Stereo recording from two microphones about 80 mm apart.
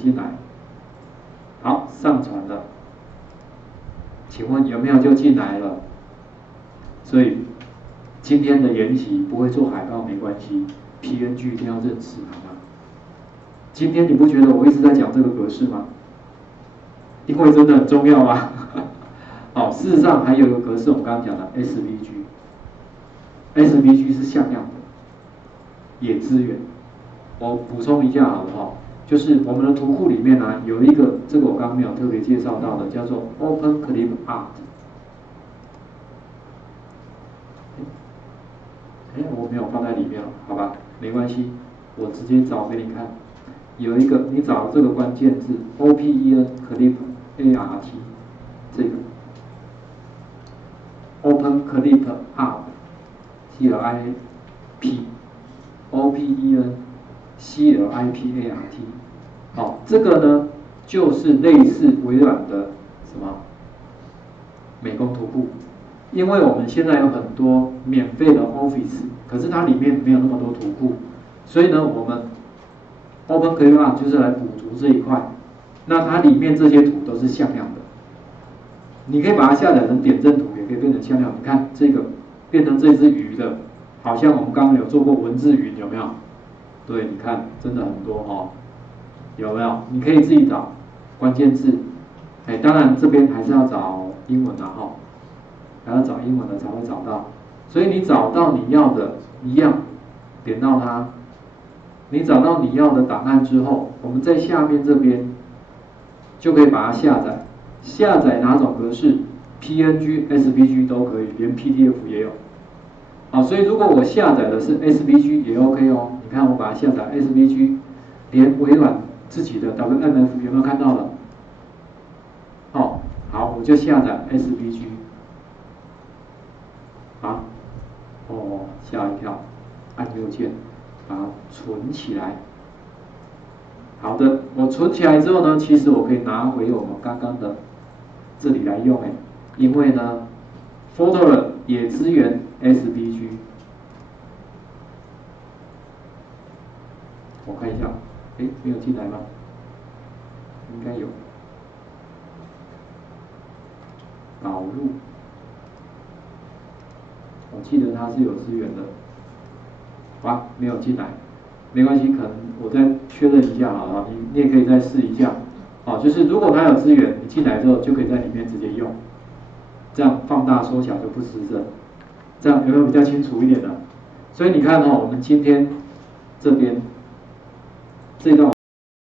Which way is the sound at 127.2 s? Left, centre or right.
Left.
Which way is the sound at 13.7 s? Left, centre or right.
Centre.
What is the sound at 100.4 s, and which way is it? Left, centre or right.
Speech, centre.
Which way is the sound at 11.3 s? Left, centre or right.
Centre.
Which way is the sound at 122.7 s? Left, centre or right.
Centre.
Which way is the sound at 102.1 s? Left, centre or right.
Centre.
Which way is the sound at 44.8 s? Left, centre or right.
Centre.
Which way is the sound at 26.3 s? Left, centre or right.
Centre.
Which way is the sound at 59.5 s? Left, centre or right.
Centre.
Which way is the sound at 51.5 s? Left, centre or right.
Centre.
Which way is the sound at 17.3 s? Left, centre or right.
Centre.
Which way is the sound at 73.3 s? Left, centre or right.
Centre.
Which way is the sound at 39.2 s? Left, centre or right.
Centre.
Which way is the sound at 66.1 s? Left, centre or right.
Centre.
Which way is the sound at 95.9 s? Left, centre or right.
Centre.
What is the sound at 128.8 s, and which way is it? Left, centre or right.
Speech, centre.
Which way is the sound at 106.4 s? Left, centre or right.
Centre.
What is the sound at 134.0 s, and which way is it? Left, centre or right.
A man's voice, centre.